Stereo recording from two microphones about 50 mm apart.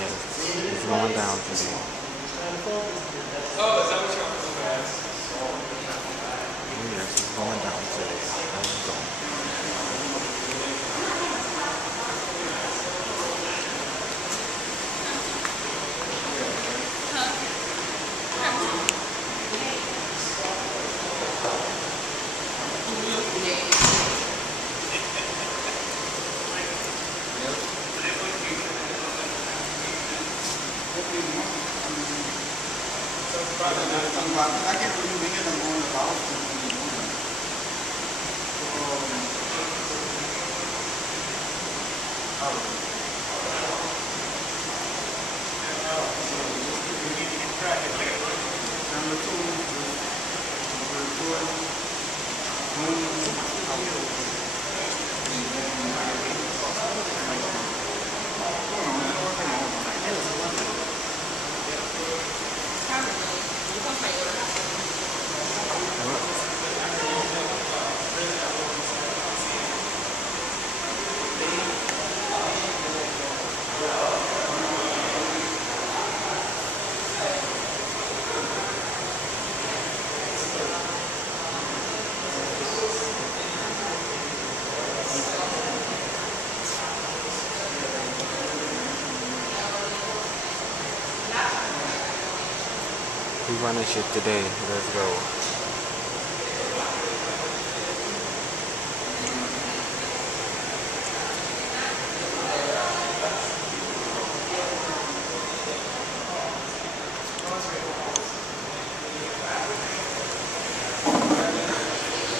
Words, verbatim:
It's going down today. Oh, is that what you're on? Yes, it's going down today. Let's go. We running shit today. Let's go.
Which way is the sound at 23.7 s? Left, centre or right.
Left.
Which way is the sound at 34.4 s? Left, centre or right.
Centre.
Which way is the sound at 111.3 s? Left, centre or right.
Centre.